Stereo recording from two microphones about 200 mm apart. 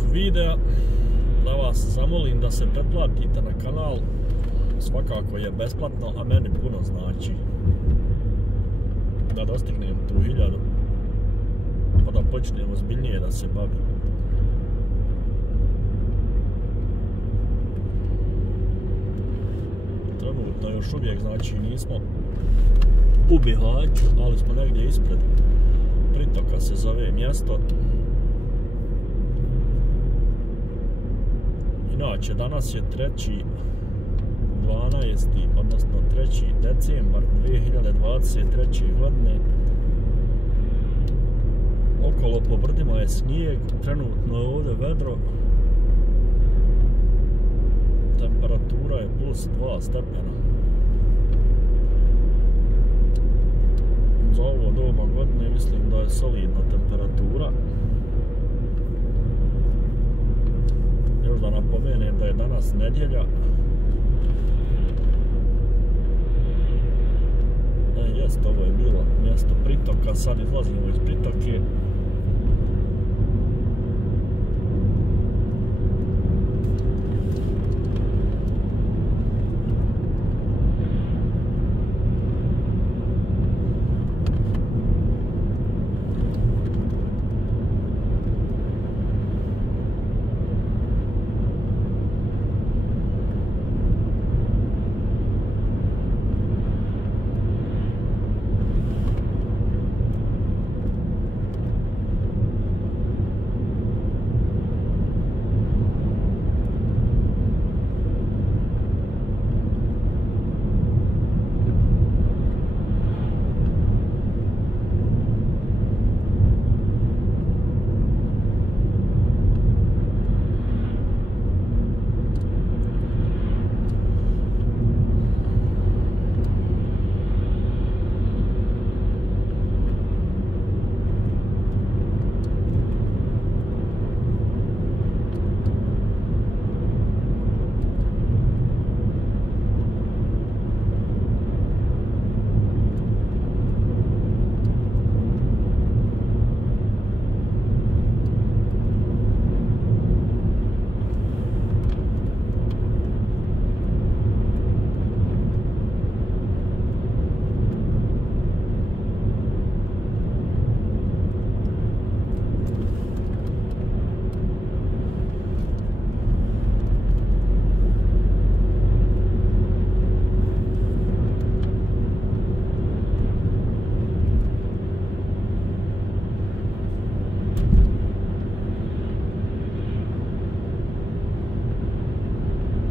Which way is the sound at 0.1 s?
30° right (ahead or behind).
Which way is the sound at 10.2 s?
30° right (ahead or behind).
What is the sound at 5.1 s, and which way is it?
Speech, 30° right (ahead or behind).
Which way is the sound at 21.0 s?
30° right (ahead or behind).